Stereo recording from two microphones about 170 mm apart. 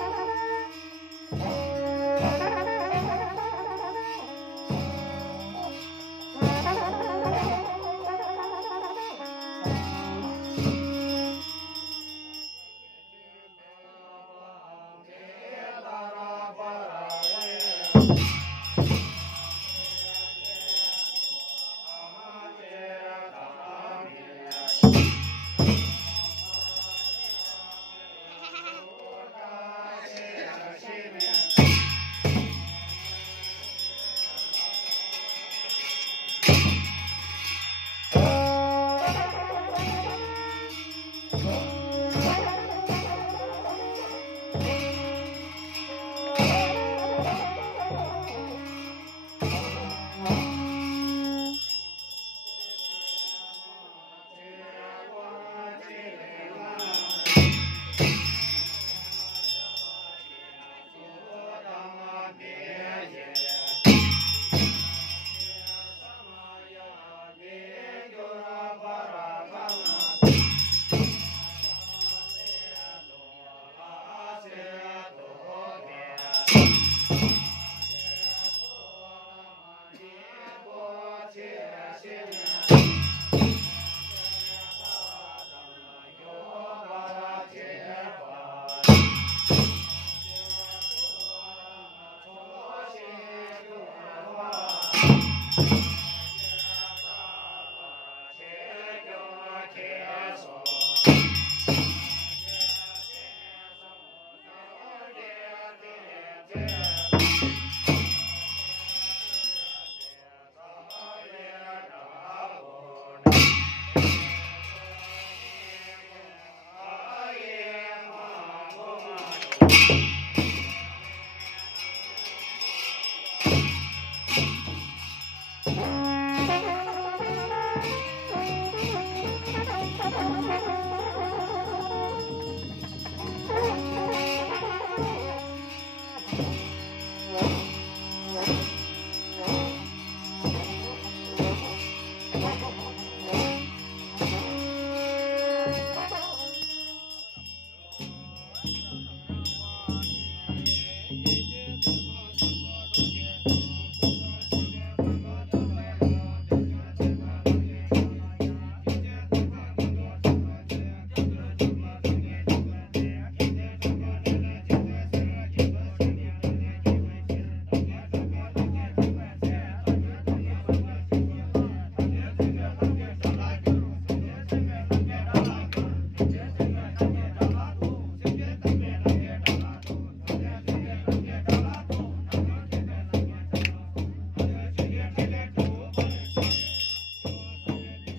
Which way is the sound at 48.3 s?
50° left (ahead or behind).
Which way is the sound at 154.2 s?
65° right (ahead or behind).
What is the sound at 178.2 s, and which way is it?
Music, 30° right (ahead or behind).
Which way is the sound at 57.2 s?
65° right (ahead or behind).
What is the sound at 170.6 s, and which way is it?
Music, 25° right (ahead or behind).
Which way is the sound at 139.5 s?
30° right (ahead or behind).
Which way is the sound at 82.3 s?
60° right (ahead or behind).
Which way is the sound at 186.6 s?
80° right.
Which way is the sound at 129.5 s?
15° left (ahead or behind).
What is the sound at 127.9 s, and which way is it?
Music, 30° right (ahead or behind).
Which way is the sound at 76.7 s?
70° right (ahead or behind).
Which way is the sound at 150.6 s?
65° right (ahead or behind).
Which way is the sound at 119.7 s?
40° right (ahead or behind).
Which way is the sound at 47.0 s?
40° left (ahead or behind).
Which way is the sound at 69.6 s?
70° right (ahead or behind).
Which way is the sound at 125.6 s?
30° right (ahead or behind).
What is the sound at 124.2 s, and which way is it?
Music, 40° right (ahead or behind).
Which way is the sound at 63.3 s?
45° right (ahead or behind).